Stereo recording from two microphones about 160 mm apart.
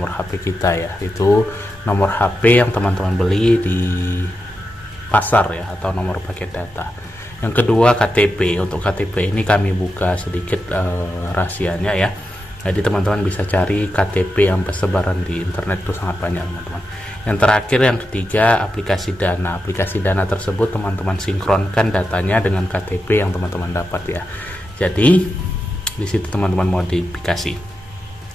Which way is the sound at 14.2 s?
10° left (ahead or behind).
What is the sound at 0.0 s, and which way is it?
Speech, 15° left (ahead or behind).